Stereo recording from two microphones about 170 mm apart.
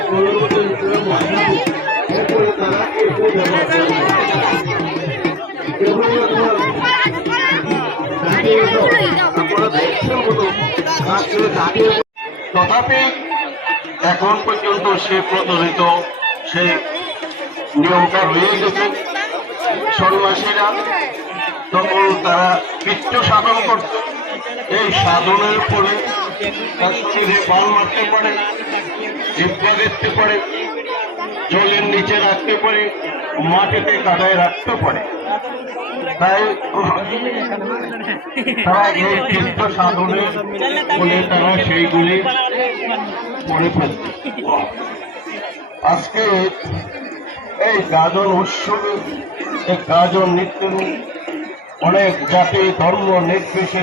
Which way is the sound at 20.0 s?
25° right (ahead or behind).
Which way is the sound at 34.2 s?
30° left (ahead or behind).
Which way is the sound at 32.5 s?
55° left (ahead or behind).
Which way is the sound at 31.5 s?
70° left (ahead or behind).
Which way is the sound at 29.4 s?
70° left (ahead or behind).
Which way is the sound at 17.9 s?
20° right (ahead or behind).